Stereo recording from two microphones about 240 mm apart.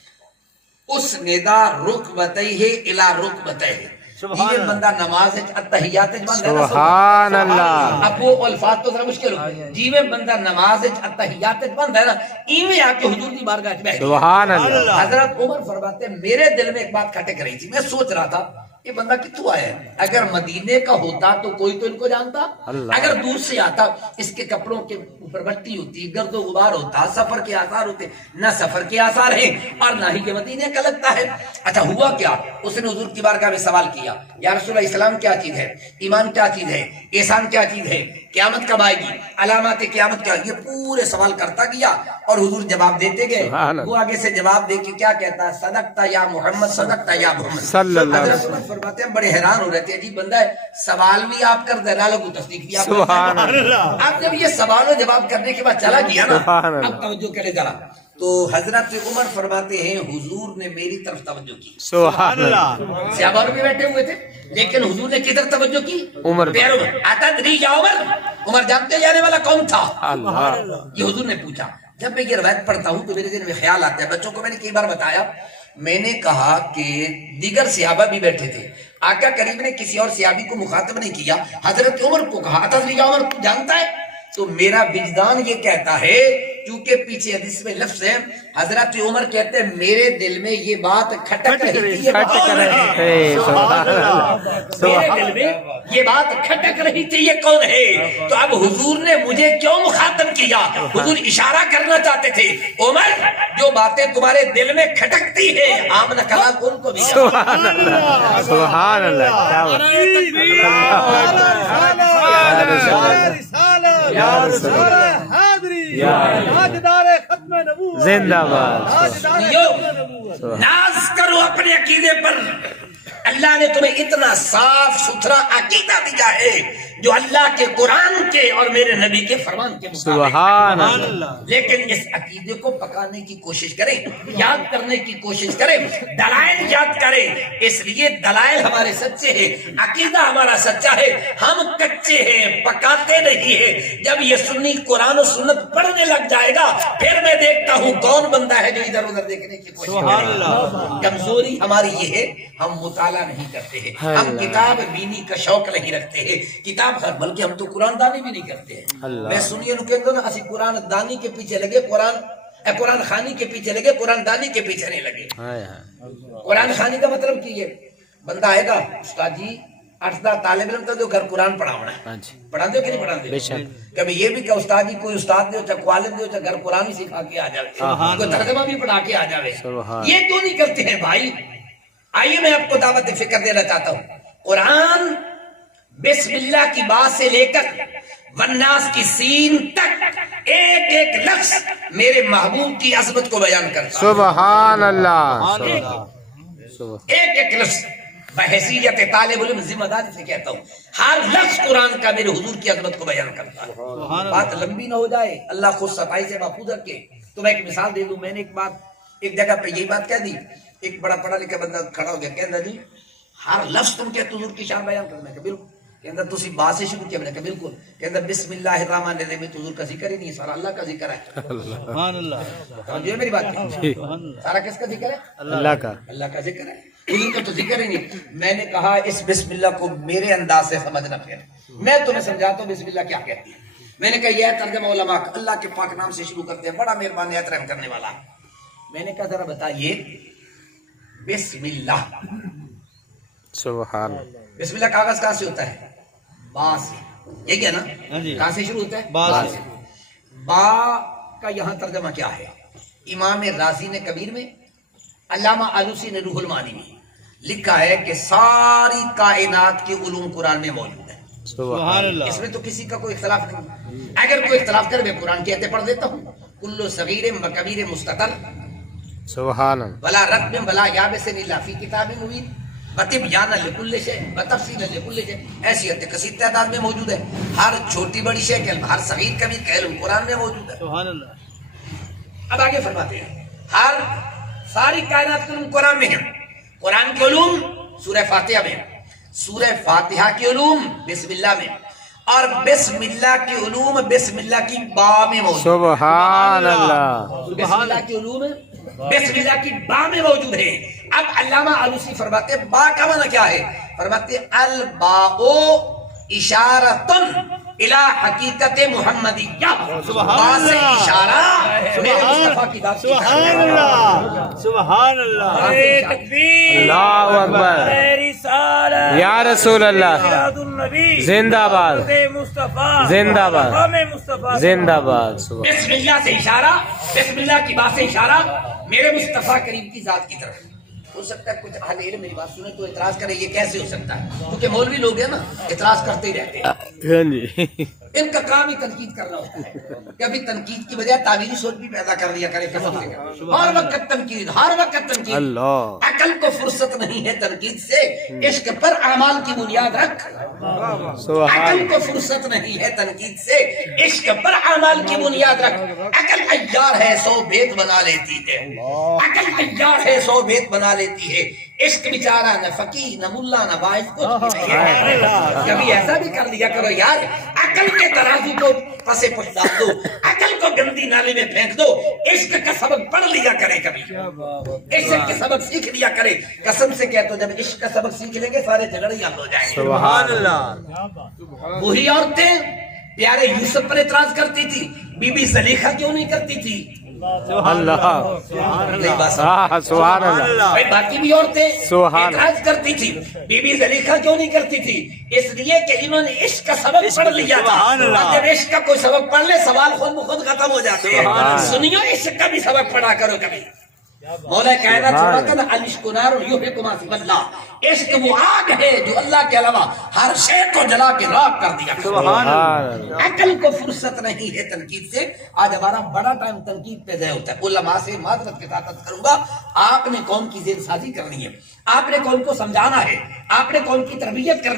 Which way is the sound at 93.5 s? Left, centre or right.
Centre.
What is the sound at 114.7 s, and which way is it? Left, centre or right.
A man's voice, left.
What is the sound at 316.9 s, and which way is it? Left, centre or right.
A man's voice, centre.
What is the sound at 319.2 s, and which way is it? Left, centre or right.
A man's voice, centre.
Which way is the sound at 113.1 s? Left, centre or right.
Left.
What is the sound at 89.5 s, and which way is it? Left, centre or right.
Speech, centre.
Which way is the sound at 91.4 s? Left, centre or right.
Centre.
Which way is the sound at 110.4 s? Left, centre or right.
Centre.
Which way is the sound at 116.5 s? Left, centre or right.
Left.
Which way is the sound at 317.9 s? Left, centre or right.
Right.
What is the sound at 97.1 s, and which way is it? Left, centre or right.
Speech, centre.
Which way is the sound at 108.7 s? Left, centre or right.
Centre.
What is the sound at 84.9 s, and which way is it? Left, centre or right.
A woman's voice, right.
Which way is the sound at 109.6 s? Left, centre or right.
Left.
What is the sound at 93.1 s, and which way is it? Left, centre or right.
A man's voice, centre.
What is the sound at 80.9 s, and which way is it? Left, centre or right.
A man's voice, centre.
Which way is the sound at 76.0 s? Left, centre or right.
Centre.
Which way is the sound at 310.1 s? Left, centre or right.
Right.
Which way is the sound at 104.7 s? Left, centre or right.
Centre.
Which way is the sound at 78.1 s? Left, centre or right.
Centre.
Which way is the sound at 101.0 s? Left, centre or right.
Centre.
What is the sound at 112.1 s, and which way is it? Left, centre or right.
A man's voice, centre.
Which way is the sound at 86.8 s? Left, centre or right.
Centre.